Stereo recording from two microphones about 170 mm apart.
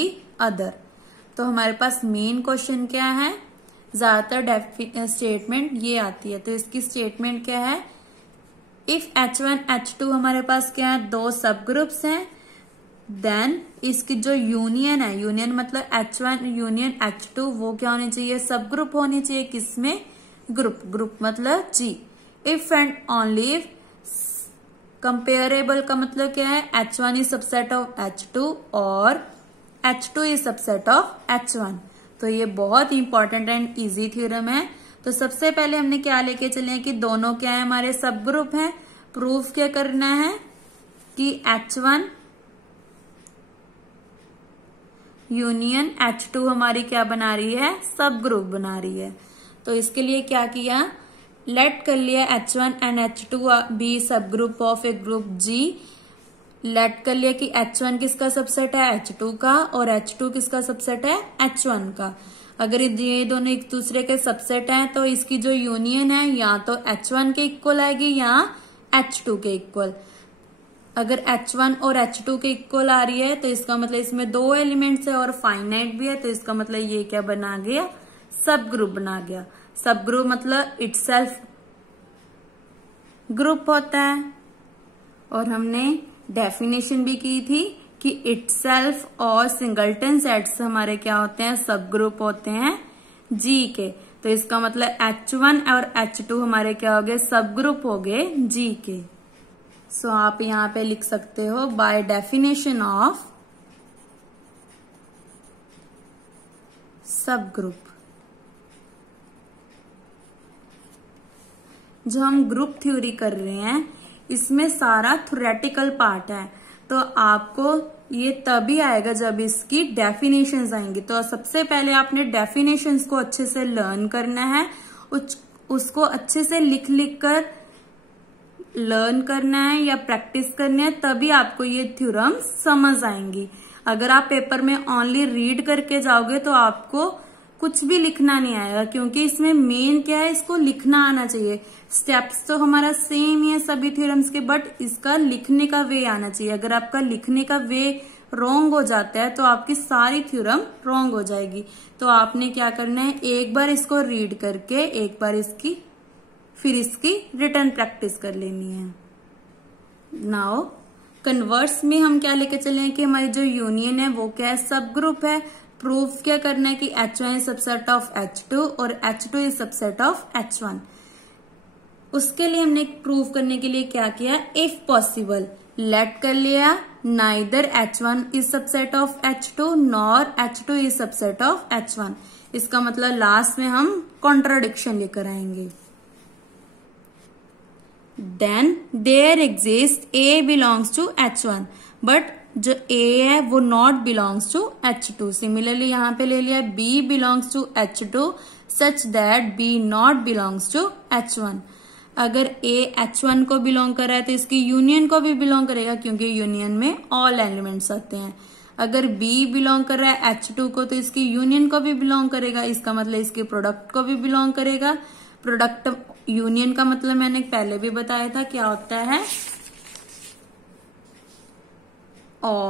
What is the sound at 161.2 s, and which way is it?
A woman's voice, 25° right (ahead or behind).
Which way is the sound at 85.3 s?
15° right (ahead or behind).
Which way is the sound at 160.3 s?
15° right (ahead or behind).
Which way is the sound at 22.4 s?
20° right (ahead or behind).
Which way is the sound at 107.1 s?
20° right (ahead or behind).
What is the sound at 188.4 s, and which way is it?
A woman's voice, 35° right (ahead or behind).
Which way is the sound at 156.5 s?
15° right (ahead or behind).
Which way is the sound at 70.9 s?
25° right (ahead or behind).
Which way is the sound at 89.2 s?
10° right (ahead or behind).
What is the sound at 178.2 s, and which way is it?
A woman's voice, 20° right (ahead or behind).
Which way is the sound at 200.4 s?
25° right (ahead or behind).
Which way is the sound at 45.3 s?
15° right (ahead or behind).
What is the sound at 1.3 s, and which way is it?
A woman's voice, 20° right (ahead or behind).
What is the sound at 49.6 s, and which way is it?
A woman's voice, 30° right (ahead or behind).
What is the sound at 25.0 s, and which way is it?
A woman's voice, 20° right (ahead or behind).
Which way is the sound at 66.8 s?
25° right (ahead or behind).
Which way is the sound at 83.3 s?
15° right (ahead or behind).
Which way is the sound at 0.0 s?
20° right (ahead or behind).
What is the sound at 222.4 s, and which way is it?
Speech, 15° right (ahead or behind).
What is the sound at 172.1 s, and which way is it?
A woman's voice, 20° right (ahead or behind).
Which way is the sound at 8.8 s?
20° right (ahead or behind).